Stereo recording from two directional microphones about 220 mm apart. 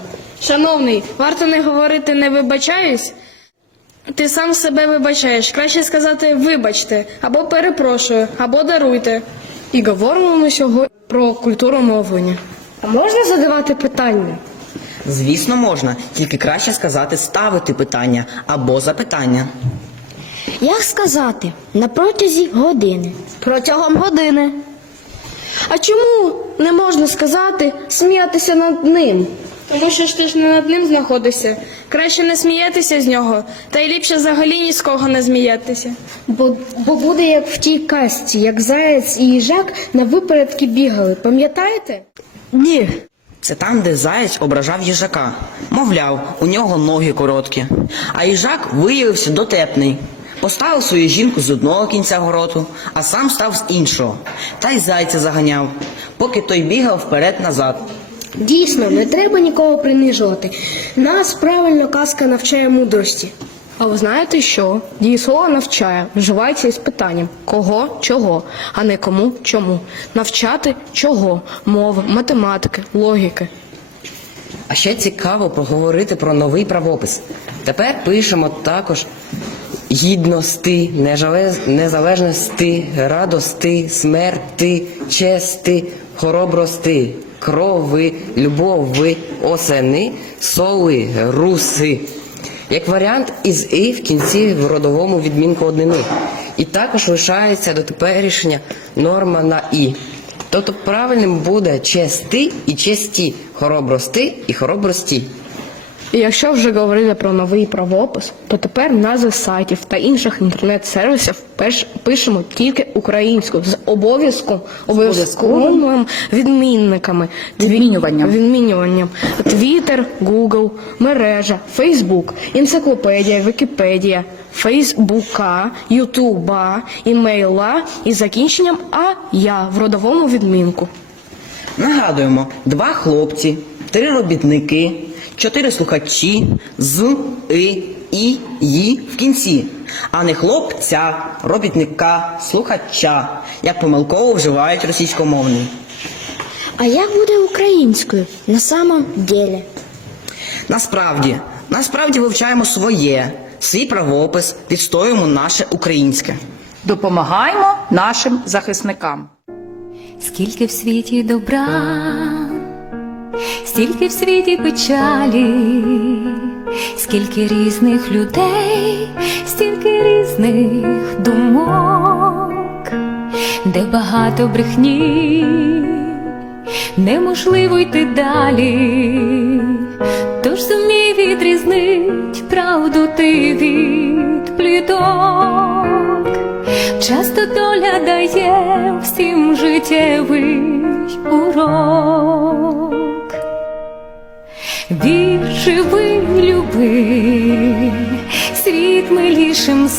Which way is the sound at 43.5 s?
50° left (ahead or behind).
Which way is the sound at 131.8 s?
40° left (ahead or behind).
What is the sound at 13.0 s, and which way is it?
A woman's voice, 40° left (ahead or behind).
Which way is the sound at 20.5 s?
50° left (ahead or behind).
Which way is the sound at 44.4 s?
55° left (ahead or behind).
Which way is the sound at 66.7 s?
50° left (ahead or behind).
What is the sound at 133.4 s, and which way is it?
Speech, 40° left (ahead or behind).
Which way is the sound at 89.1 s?
45° left (ahead or behind).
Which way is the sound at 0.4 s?
35° left (ahead or behind).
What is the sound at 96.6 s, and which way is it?
Speech, 40° left (ahead or behind).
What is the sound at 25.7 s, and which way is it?
A woman's voice, 50° left (ahead or behind).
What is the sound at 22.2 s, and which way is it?
A woman's voice, 50° left (ahead or behind).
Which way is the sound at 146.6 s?
40° left (ahead or behind).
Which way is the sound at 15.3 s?
45° left (ahead or behind).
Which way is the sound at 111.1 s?
45° left (ahead or behind).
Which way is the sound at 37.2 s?
35° left (ahead or behind).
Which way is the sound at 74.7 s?
45° left (ahead or behind).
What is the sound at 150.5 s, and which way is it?
Speech, 50° left (ahead or behind).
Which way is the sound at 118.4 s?
50° left (ahead or behind).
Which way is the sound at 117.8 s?
15° left (ahead or behind).